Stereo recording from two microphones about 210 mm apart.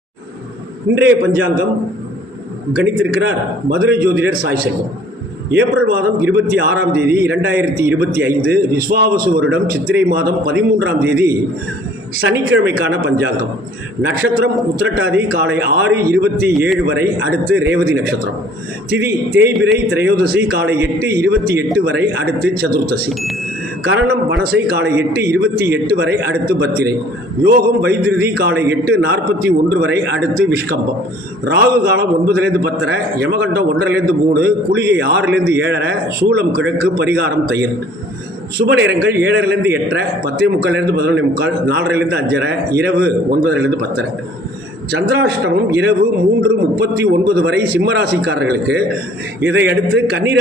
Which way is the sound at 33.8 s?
55° right (ahead or behind).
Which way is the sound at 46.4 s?
50° right (ahead or behind).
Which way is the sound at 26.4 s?
50° right (ahead or behind).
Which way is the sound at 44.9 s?
50° right (ahead or behind).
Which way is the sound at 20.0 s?
50° right (ahead or behind).